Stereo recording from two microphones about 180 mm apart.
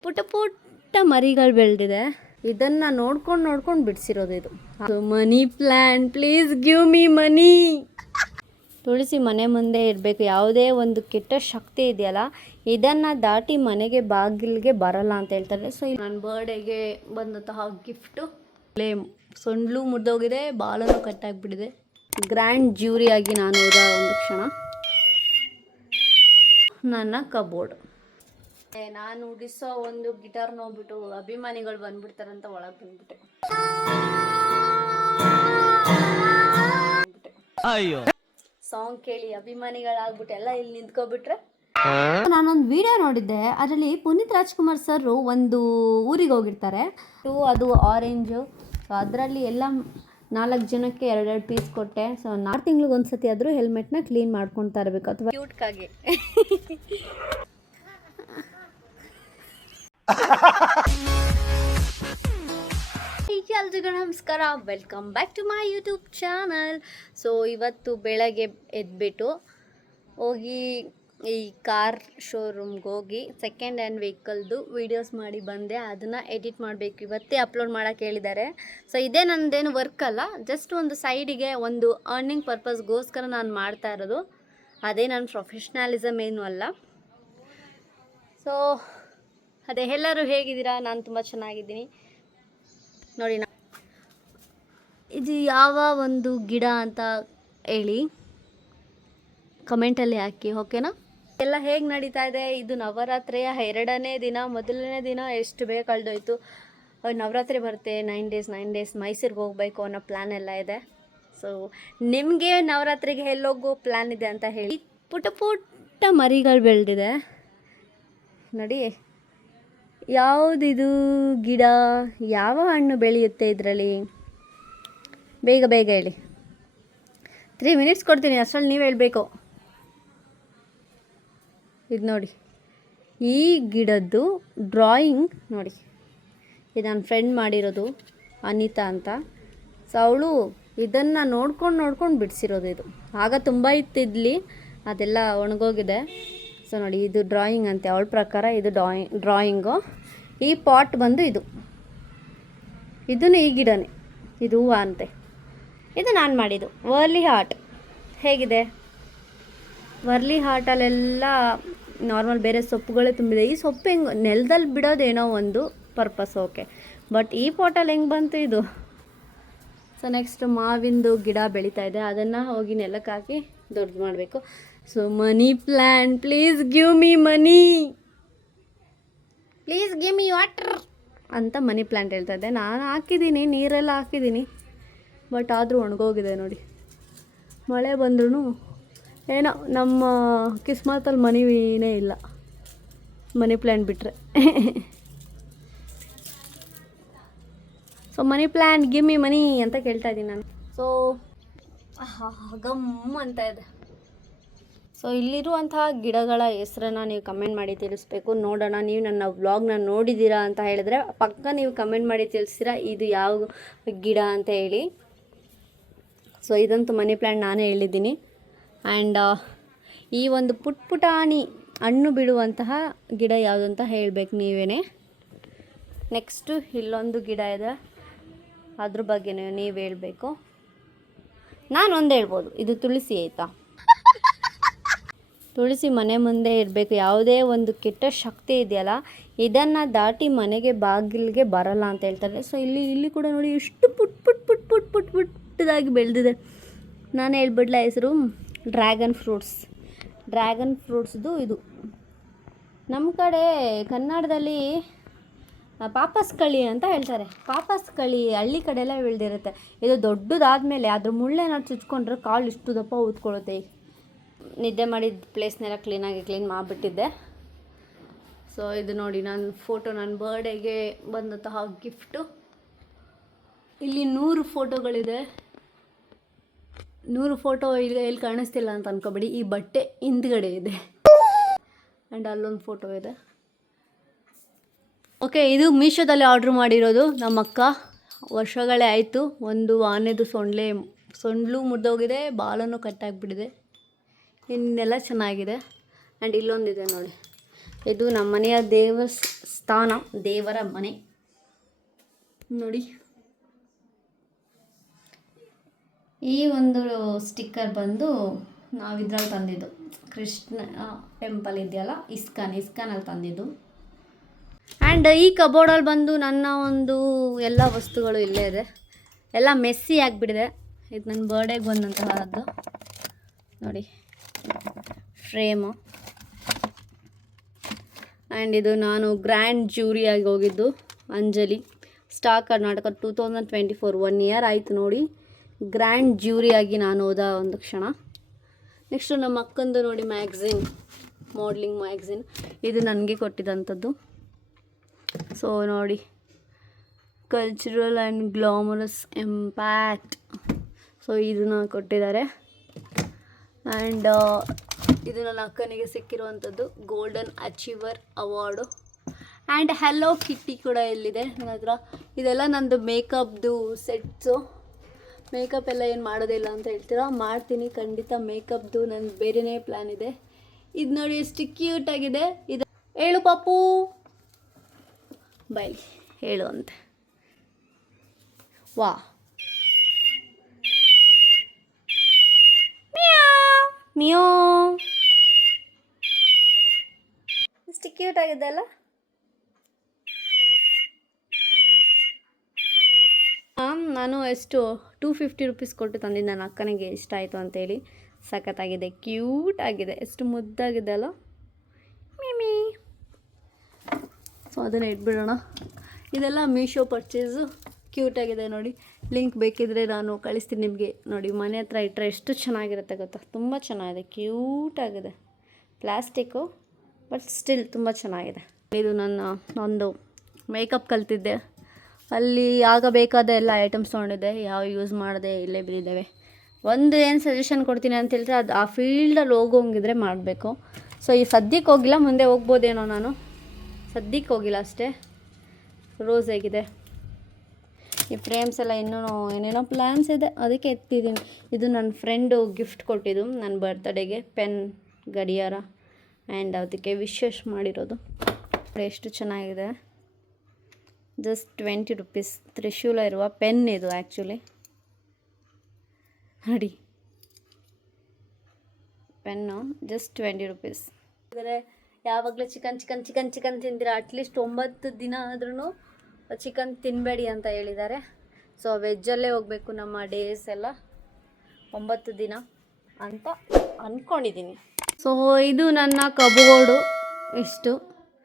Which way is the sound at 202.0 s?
25° left (ahead or behind).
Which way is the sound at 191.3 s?
15° left (ahead or behind).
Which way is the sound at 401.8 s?
10° right (ahead or behind).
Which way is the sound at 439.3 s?
25° left (ahead or behind).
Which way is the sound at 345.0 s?
10° right (ahead or behind).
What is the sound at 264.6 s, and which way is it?
A woman's voice, 5° right (ahead or behind).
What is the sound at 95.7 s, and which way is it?
Music, centre (ahead or behind).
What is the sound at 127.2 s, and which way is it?
Speech, 15° left (ahead or behind).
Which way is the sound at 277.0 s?
5° right (ahead or behind).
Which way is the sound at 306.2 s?
5° right (ahead or behind).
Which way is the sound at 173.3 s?
20° left (ahead or behind).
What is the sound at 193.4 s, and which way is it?
A woman's voice, 10° left (ahead or behind).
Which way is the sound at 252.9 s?
5° left (ahead or behind).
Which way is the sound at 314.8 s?
5° right (ahead or behind).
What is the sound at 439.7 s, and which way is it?
Speech, 35° left (ahead or behind).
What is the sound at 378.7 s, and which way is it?
Cat, 20° right (ahead or behind).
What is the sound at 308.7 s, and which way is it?
Speech, 15° right (ahead or behind).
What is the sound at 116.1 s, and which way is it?
A woman's voice, 45° left (ahead or behind).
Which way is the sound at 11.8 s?
55° right (ahead or behind).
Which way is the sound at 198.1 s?
10° left (ahead or behind).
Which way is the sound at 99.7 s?
Centre (ahead or behind).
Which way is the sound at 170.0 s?
20° left (ahead or behind).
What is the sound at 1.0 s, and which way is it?
A woman's voice, 45° left (ahead or behind).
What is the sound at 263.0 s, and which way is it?
A woman's voice, 15° left (ahead or behind).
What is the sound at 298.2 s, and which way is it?
Speech, 10° right (ahead or behind).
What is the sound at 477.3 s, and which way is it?
A woman's voice, 10° right (ahead or behind).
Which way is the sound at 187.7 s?
15° left (ahead or behind).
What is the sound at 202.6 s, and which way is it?
A woman's voice, 10° left (ahead or behind).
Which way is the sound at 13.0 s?
10° right (ahead or behind).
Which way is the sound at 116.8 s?
30° left (ahead or behind).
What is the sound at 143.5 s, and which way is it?
Speech, 20° left (ahead or behind).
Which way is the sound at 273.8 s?
5° right (ahead or behind).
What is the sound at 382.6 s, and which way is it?
Meow, 5° right (ahead or behind).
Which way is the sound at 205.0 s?
Centre (ahead or behind).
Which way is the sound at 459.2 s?
5° right (ahead or behind).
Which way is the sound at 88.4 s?
15° right (ahead or behind).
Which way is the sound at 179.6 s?
15° left (ahead or behind).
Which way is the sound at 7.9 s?
Centre (ahead or behind).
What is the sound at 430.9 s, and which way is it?
A woman's voice, 10° left (ahead or behind).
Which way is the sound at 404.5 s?
15° right (ahead or behind).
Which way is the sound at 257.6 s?
15° left (ahead or behind).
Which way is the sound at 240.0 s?
25° right (ahead or behind).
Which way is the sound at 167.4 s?
10° left (ahead or behind).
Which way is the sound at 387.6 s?
15° right (ahead or behind).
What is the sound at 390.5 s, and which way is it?
Fire alarm, 10° right (ahead or behind).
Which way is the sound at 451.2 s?
10° right (ahead or behind).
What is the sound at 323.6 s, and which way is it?
A woman's voice, 5° right (ahead or behind).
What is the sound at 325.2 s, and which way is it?
Speech, 10° right (ahead or behind).